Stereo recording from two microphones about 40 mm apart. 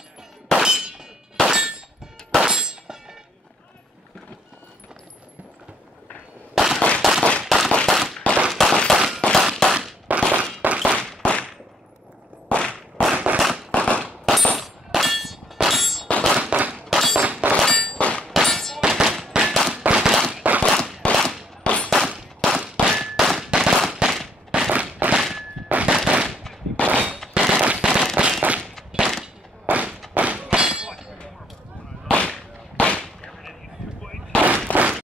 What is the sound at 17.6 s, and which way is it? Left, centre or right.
Clang, centre.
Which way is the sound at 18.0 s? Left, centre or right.
Left.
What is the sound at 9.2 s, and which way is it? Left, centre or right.
Firecracker, left.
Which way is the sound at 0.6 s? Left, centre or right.
Centre.